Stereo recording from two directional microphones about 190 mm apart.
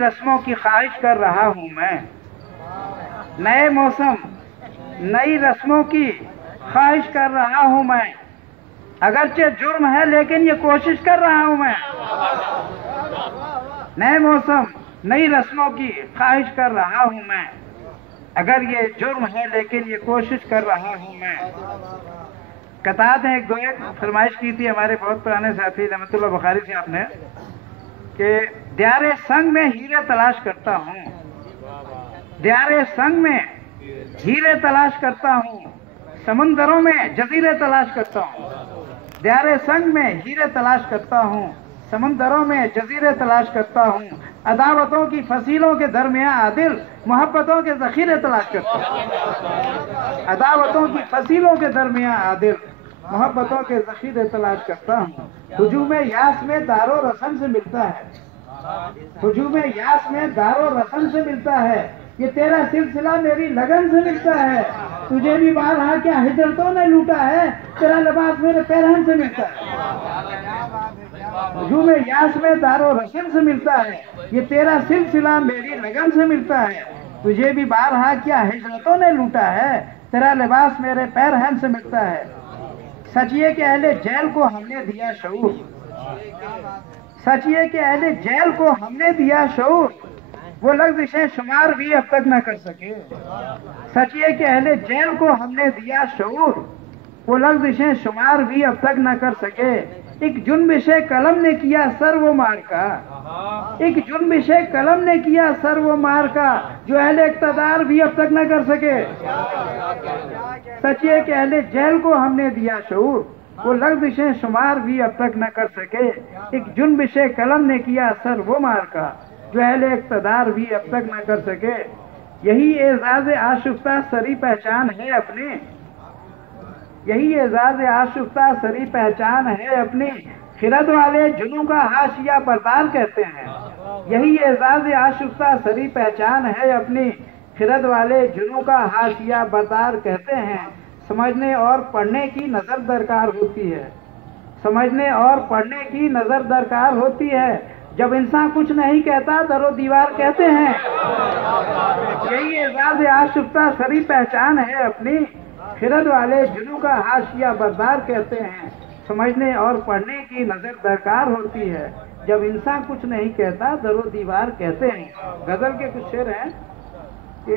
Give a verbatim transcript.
रस्मों की ख्वाहिश कर रहा हूँ मैं, नए मौसम नई रस्मों की ख्वाहिश कर रहा हूँ मैं। अगरचे जुर्म है लेकिन ये कोशिश कर रहा हूँ मैं। नए मौसम नई रस्मों की ख्वाहिश कर रहा हूँ मैं। अगर ये जुर्म है लेकिन ये कोशिश कर रहा हूँ मैं। कताद है, गोया फरमाइश की थी हमारे बहुत पुराने साथी रहमतुल्लाह बुखारी से आपने कि दियारे संग में हीरे तलाश करता हूँ, दियारे संग में हीरे तलाश करता हूँ, समुंदरों में जजीरे तलाश करता हूँ। दियारे संग में हीरे तलाश करता हूँ, समुंदरों में जजीरे तलाश करता हूँ। अदावतों की फसीलों के दरमियान आदिल मोहब्बतों के जखीरे तलाश करता हूँ। अदावतों की फसीलों के दरमियान आदिल मोहब्बतों के जखीरे तलाश करता हूँ। हुजूम यास में दारो रसम से मिलता है, हुजूम यास में दारो रसम से मिलता है। ये तेरा सिलसिला मेरी लगन से मिलता है। तुझे भी बारहा क्या हिजरतों ने लूटा है, तेरा लिबास मेरे पैरहन से मिलता है। हुजूम यास में दारो रसम से मिलता है, ये तेरा सिलसिला मेरी लगन से मिलता है। तुझे भी बारहा क्या हिजरतों ने लूटा है, तेरा लिबास मेरे पैरहन से मिलता है। सचिए के अहले जेल को हमने दिया शऊर, सचिए के अहले जेल को हमने दिया शऊर, वो लफ्ज़िशें शुमार भी अब तक न कर सके। सचिए के अहले जेल को हमने दिया शऊर, वो लफ्ज़िशें शुमार भी अब तक न कर सके। एक जुन्बिशे कलम ने किया सर वो मार का, एक जुन्बिशे कलम ने किया सर वो मार का, जो अहले इक़्तिदार भी अब तक न कर सके। सचिए के अहले जेल को हमने दिया शऊर, वो लफ्ज़िशें शुमार भी अब तक न कर सके। एक जुन्बिशे कलम ने किया सर वो मार का, जो अहले इक़्तिदार भी अब तक न कर सके। यही एजाज़ आशुफ्ता सरी पहचान है अपनी, यही एजाज़ आशुफ्ता सरी पहचान है अपनी। खिरद वाले जुनू का हाशिया बरदार कहते हैं, यही एजाज़ आशुफ्ता सरी पहचान है अपनी। खिरद वाले जुनू का हाशिया बरदार कहते हैं। समझने और पढ़ने की नज़र दरकार होती है, समझने और पढ़ने की नज़र दरकार होती है। जब इंसान कुछ नहीं कहता दरो दीवार कहते हैं। यही एजाज़ आशुफ्ता सरी पहचान है अपनी। खिरद वाले जुनू का हाशिया बरदार कहते हैं। समझने और पढ़ने की नज़र दरकार होती है। जब इंसान कुछ नहीं कहता दरो दीवार कहते हैं। गज़ल के कुछ शेर हैं।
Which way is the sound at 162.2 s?
35° left (ahead or behind).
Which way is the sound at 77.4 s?
30° left (ahead or behind).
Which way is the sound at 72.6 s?
45° left (ahead or behind).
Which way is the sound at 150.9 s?
50° right (ahead or behind).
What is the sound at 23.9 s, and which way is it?
A man's voice, 35° left (ahead or behind).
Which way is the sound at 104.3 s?
35° left (ahead or behind).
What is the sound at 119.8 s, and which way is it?
A man's voice, 30° left (ahead or behind).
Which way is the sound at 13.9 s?
30° left (ahead or behind).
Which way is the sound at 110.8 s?
35° left (ahead or behind).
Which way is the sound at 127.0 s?
30° left (ahead or behind).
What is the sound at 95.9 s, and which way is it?
A man's voice, 30° left (ahead or behind).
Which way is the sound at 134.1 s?
35° left (ahead or behind).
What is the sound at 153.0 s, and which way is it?
A man's voice, 35° left (ahead or behind).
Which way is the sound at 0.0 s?
35° left (ahead or behind).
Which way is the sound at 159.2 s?
30° left (ahead or behind).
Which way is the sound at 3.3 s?
35° left (ahead or behind).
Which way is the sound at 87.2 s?
35° left (ahead or behind).